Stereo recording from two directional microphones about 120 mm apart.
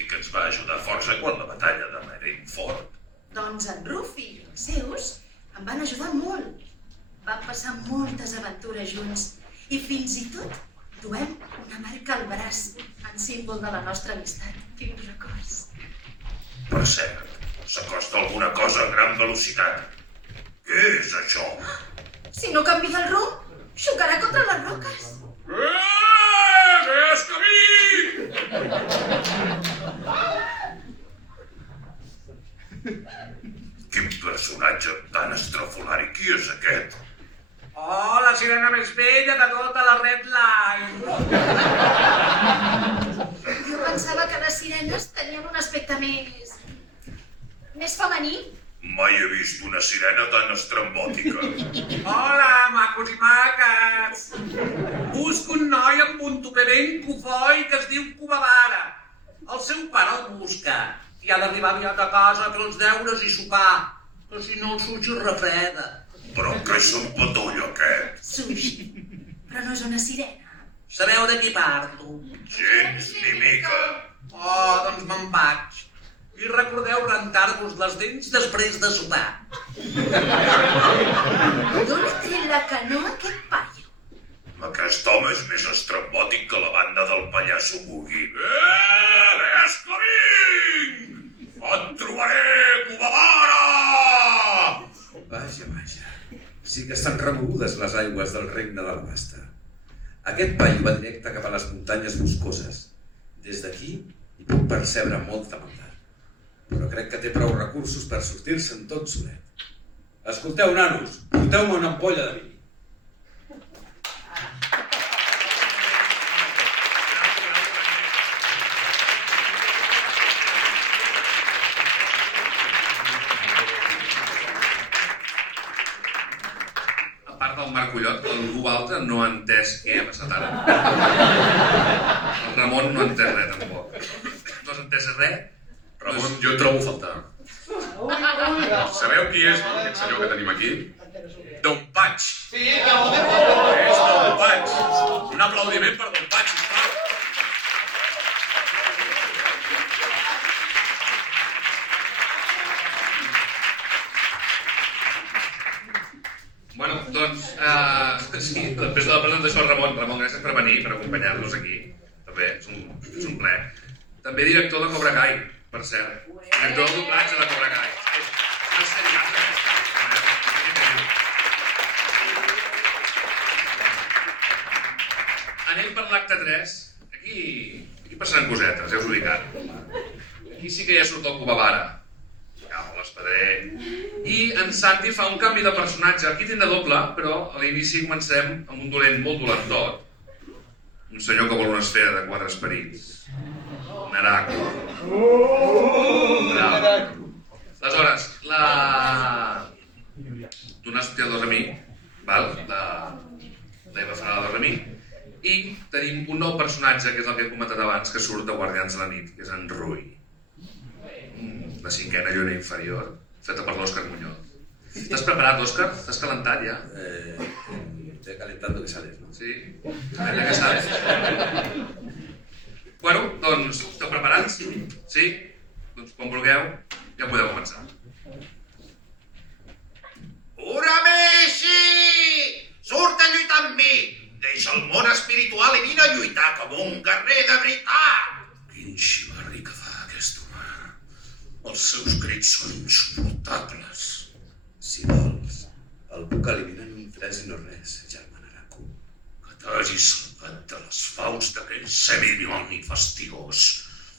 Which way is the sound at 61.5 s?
25° right (ahead or behind).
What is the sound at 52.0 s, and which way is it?
A man's voice, 20° right (ahead or behind).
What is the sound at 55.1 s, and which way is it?
A man's voice, 25° right (ahead or behind).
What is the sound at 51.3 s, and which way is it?
Speech, 30° left (ahead or behind).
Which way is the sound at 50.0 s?
20° right (ahead or behind).